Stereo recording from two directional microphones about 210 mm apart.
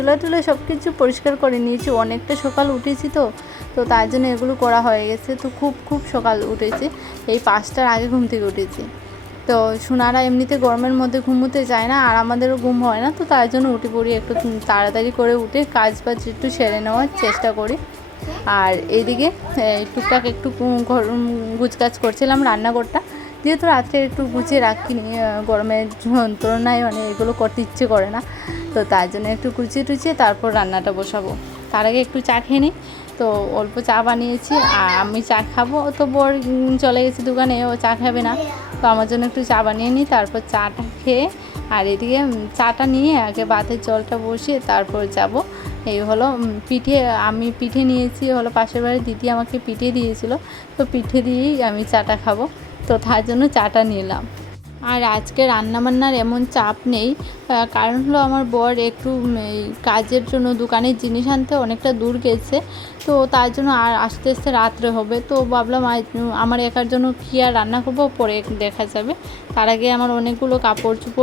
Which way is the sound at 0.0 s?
15° left (ahead or behind).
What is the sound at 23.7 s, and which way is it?
A woman's voice, 15° left (ahead or behind).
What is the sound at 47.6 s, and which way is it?
A woman's voice, 20° left (ahead or behind).